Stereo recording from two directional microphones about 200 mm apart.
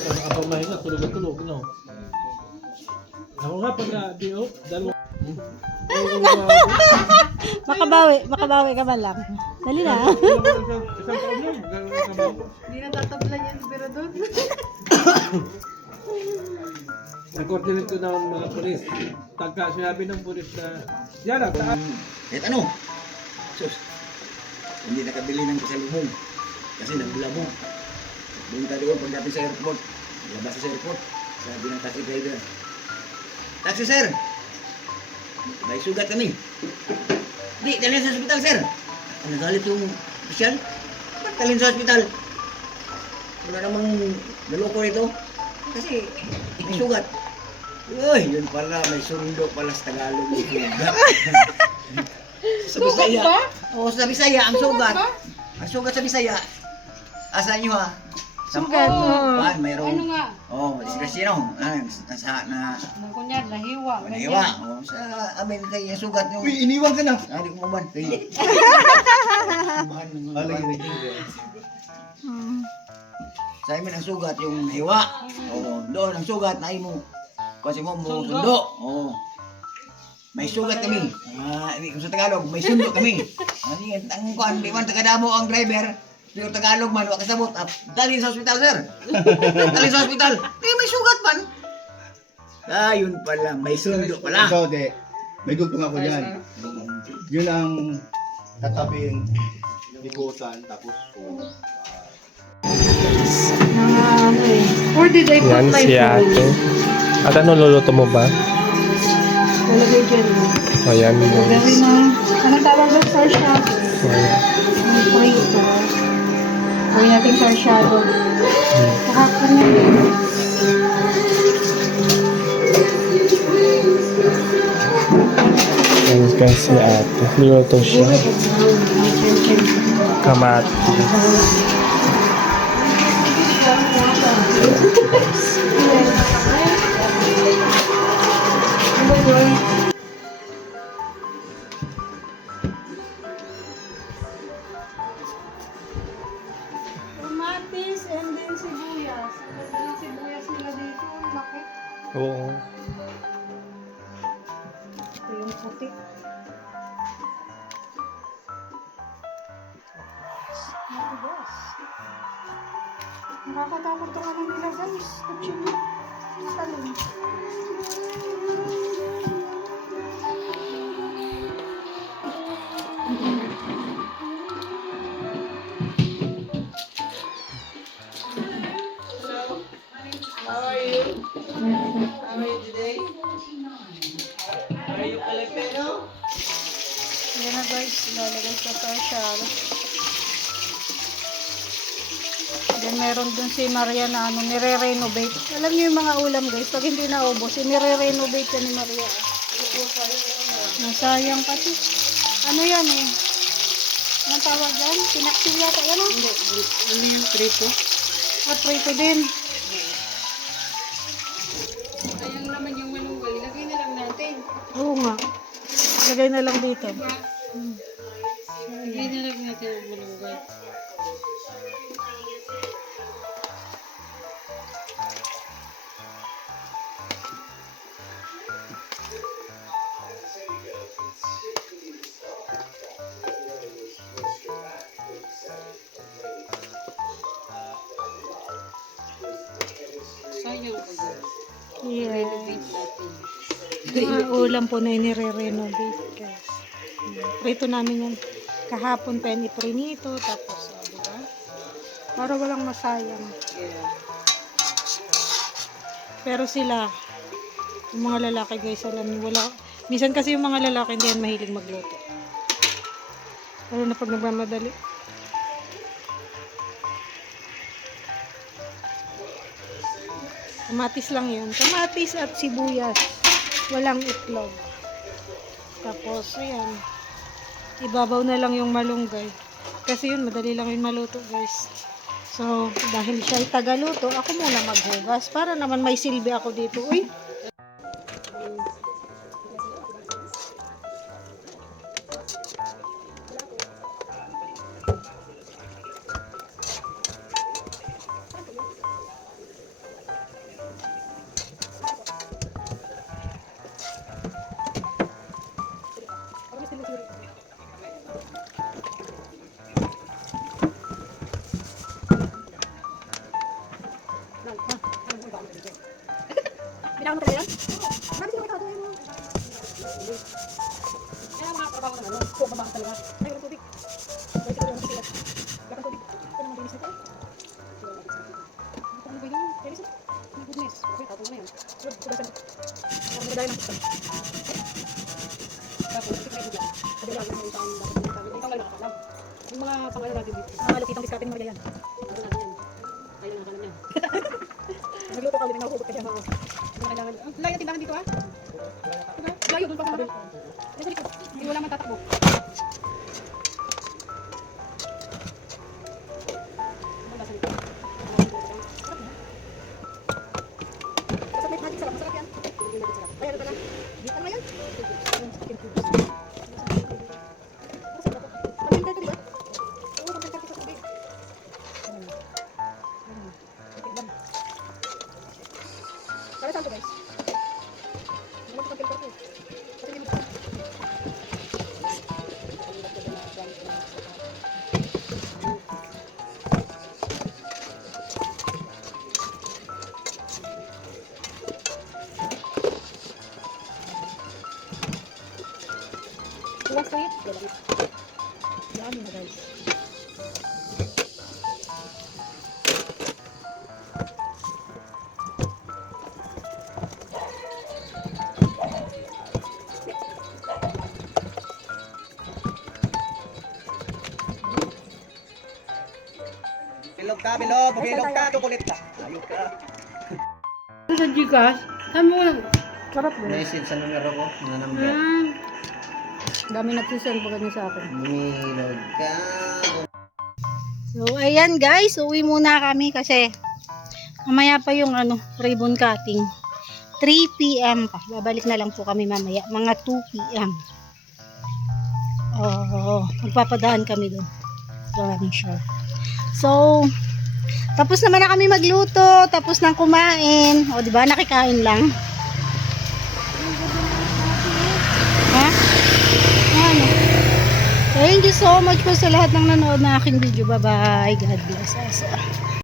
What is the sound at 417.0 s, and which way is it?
Speech, 50° right (ahead or behind).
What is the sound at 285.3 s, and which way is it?
Speech, centre (ahead or behind).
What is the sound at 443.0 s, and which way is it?
Speech, 5° left (ahead or behind).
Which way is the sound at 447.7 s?
Centre (ahead or behind).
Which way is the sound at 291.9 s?
5° left (ahead or behind).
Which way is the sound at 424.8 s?
50° left (ahead or behind).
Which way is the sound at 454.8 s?
5° right (ahead or behind).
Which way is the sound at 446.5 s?
30° left (ahead or behind).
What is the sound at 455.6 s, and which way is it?
Vehicle, 20° right (ahead or behind).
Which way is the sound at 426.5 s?
10° right (ahead or behind).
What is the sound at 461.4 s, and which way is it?
Speech, 45° right (ahead or behind).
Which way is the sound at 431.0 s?
5° left (ahead or behind).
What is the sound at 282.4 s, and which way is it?
Speech, centre (ahead or behind).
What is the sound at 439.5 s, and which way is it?
Speech, centre (ahead or behind).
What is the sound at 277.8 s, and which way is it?
Speech, centre (ahead or behind).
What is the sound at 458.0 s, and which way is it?
Speech, 5° left (ahead or behind).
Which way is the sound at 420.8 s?
50° left (ahead or behind).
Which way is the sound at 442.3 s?
10° left (ahead or behind).